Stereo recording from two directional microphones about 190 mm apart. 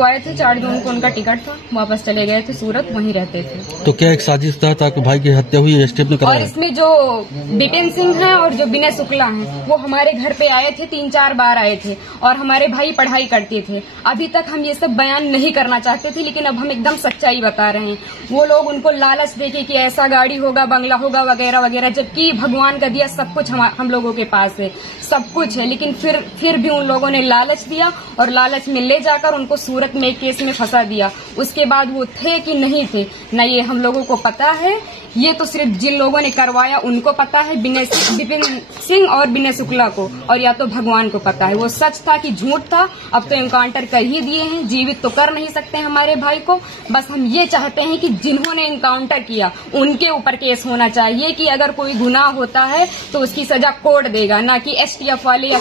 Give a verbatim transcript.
आए थे चार जून को, उनका टिकट था, वापस चले गए थे सूरत, वहीं रहते थे। तो क्या एक साजिश था ताकि भाई की हत्या हुई एसटीएफ ने कराया? और इसमें जो बिपिन सिंह है और जो विनय शुक्ला है वो हमारे घर पे आए थे, तीन चार बार आए थे और हमारे भाई पढ़ाई करते थे। अभी तक हम ये सब बयान नहीं करना चाहते थे, लेकिन अब हम एकदम सच्चाई बता रहे हैं। वो लोग उनको लालच देके कि ऐसा गाड़ी होगा, बंगला होगा वगैरह वगैरह, जबकि भगवान का दिया सब कुछ हम, हम लोगों के पास है, सब कुछ है, लेकिन फिर फिर भी उन लोगों ने लालच दिया और लालच में ले जाकर उनको सूरत में एक केस में फंसा दिया। उसके बाद वो थे कि नहीं थे न ये हम लोगों को पता है, ये तो सिर्फ जिन लोगों ने करवाया उनको पता है, विपिन सिंह और विनय शुक्ला को, और या तो भगवान को पता है वो सच था कि झूठ था। अब तो एनकाउंटर कर ही दिए हैं, जीवित तो कर नहीं सकते हमारे भाई को। बस हम ये चाहते हैं कि जिन्होंने एनकाउंटर किया उनके ऊपर केस होना चाहिए, कि अगर कोई गुनाह होता है तो उसकी सजा कोर्ट देगा, ना कि एसटीएफ वाले या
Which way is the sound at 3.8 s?
55° left (ahead or behind).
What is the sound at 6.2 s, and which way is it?
A woman's voice, 30° left (ahead or behind).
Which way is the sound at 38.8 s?
30° left (ahead or behind).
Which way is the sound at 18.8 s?
30° left (ahead or behind).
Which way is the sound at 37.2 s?
25° left (ahead or behind).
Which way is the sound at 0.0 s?
25° left (ahead or behind).